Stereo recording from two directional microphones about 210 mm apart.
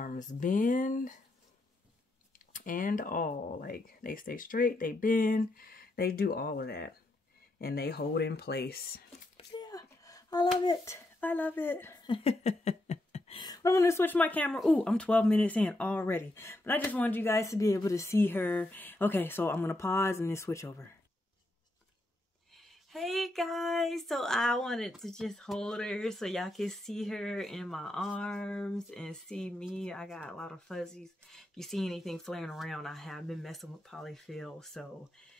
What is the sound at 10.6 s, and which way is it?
A child's voice, 20° left (ahead or behind).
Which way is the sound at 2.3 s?
40° left (ahead or behind).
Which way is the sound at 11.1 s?
10° left (ahead or behind).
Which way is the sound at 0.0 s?
40° left (ahead or behind).